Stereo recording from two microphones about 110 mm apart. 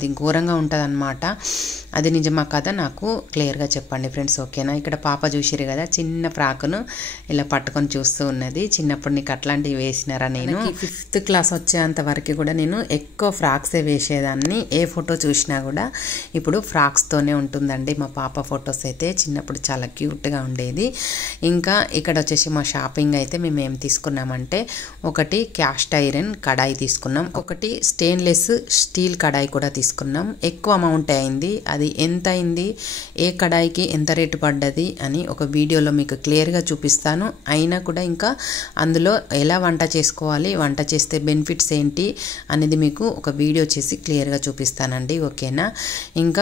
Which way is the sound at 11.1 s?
35° left (ahead or behind).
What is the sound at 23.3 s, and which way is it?
A woman's voice, 25° left (ahead or behind).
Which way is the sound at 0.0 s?
15° left (ahead or behind).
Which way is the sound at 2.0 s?
15° left (ahead or behind).